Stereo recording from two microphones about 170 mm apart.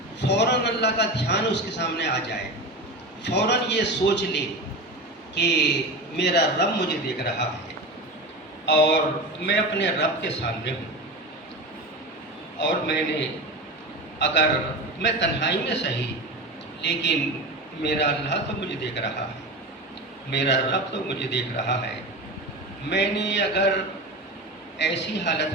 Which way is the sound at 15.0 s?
90° left.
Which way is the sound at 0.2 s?
85° left.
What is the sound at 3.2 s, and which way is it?
A man's voice, 85° left.